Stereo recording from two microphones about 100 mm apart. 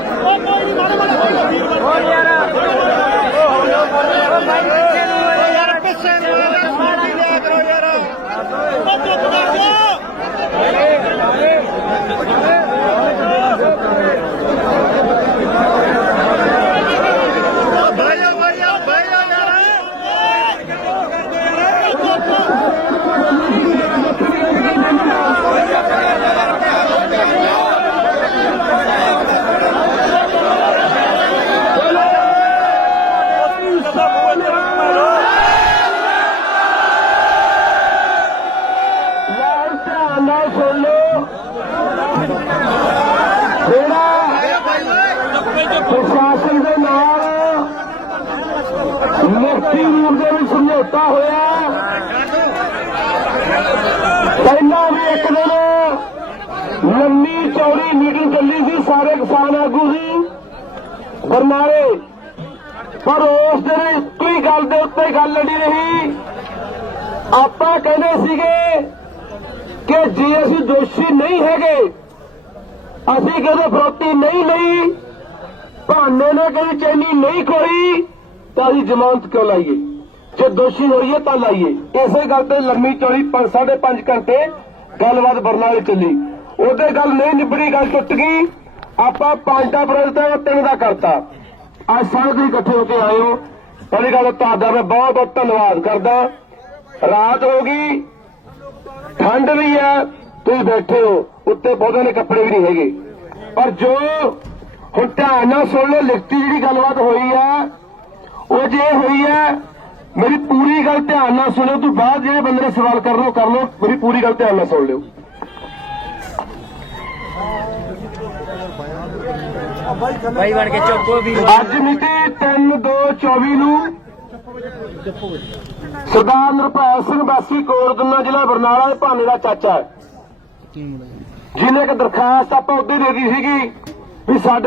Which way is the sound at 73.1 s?
75° left (ahead or behind).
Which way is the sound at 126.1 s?
65° left (ahead or behind).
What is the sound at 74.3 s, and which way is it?
Speech, 90° left.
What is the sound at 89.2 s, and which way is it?
Speech, 80° left.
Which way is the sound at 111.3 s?
85° left.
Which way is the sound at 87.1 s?
90° left.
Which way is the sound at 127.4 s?
35° left (ahead or behind).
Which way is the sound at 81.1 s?
80° left.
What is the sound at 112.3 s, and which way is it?
Speech, 70° left (ahead or behind).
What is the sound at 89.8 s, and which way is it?
A man's voice, 70° left (ahead or behind).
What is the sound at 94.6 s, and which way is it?
Speech, 80° left.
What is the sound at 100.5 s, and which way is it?
Speech, 60° left (ahead or behind).